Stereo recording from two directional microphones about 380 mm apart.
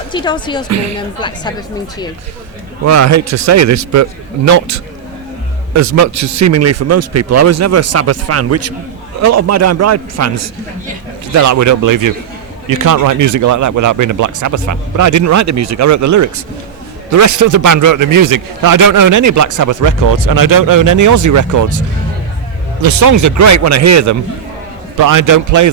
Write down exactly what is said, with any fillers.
What did Ozzy Osbourne and Black Sabbath mean to you? Well, I hate to say this, but not as much as seemingly for most people. I was never a Sabbath fan, which a lot of My Dying Bride fans, they're like, we don't believe you. You can't write music like that without being a Black Sabbath fan. But I didn't write the music, I wrote the lyrics. The rest of the band wrote the music. I don't own any Black Sabbath records, and I don't own any Ozzy records. The songs are great when I hear them, but I don't play them.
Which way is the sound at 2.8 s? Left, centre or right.
Right.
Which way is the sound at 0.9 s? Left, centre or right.
Centre.